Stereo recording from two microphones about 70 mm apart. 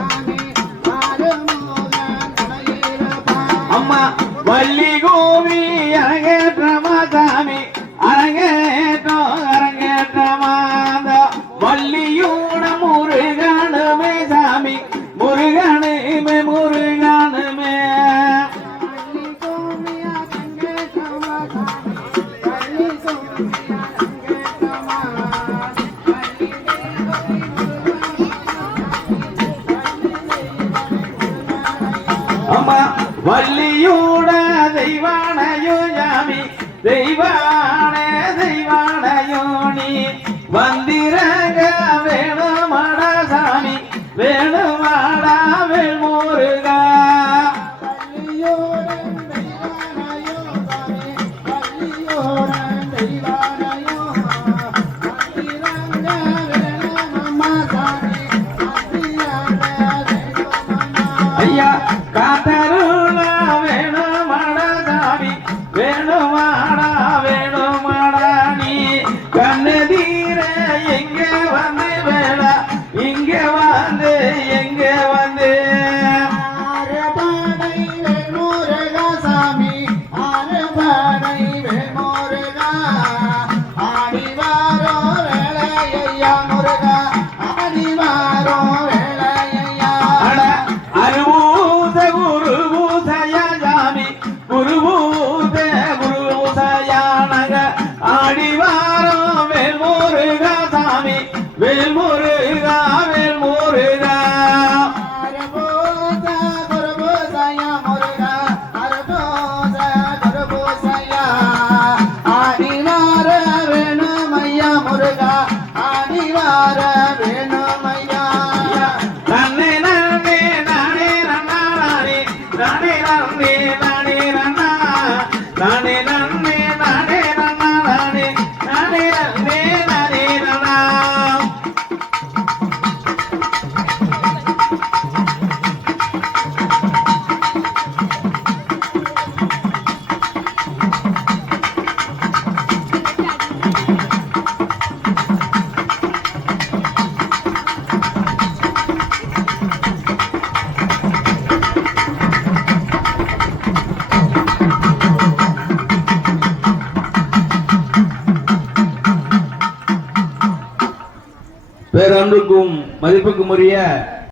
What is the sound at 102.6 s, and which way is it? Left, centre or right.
Music, centre.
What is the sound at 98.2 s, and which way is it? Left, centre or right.
Music, centre.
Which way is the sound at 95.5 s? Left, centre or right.
Centre.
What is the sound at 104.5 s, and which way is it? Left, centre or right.
Music, right.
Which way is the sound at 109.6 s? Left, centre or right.
Centre.